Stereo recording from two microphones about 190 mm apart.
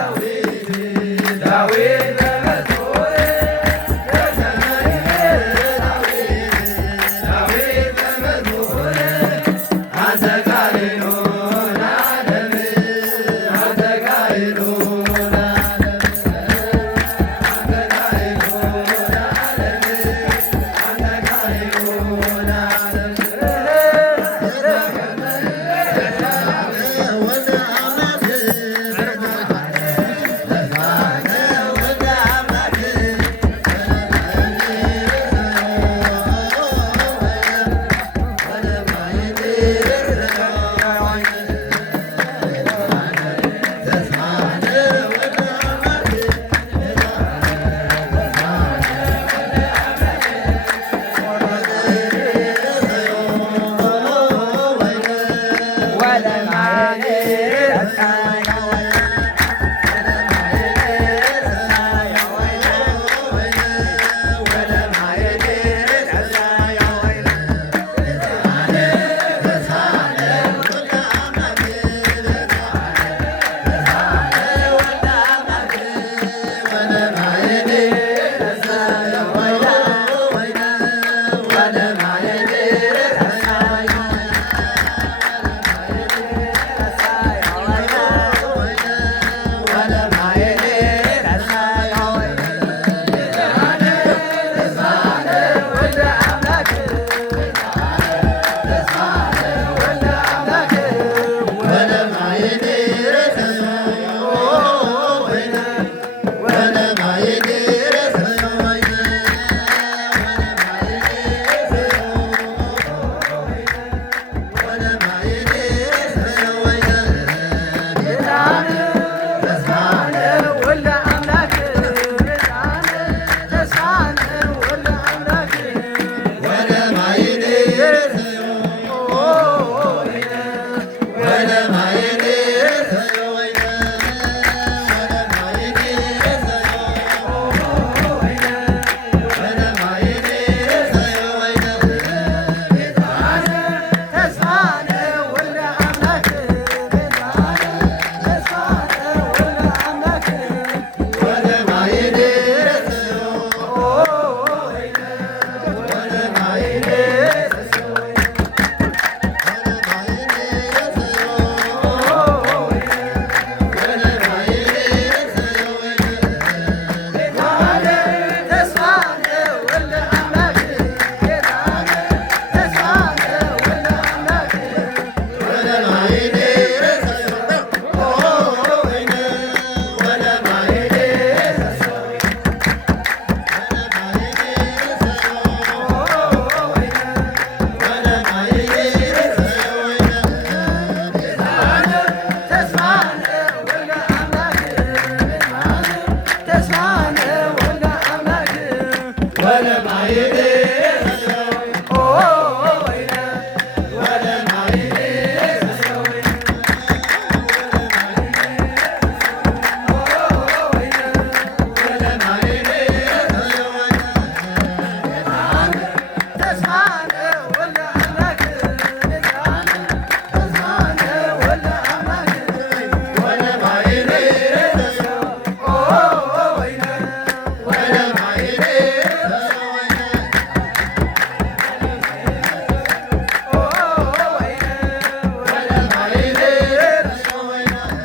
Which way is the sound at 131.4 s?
60° right (ahead or behind).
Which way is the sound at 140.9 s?
65° right (ahead or behind).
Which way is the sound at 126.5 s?
65° right (ahead or behind).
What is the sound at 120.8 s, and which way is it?
Music, 10° left (ahead or behind).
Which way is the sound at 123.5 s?
5° left (ahead or behind).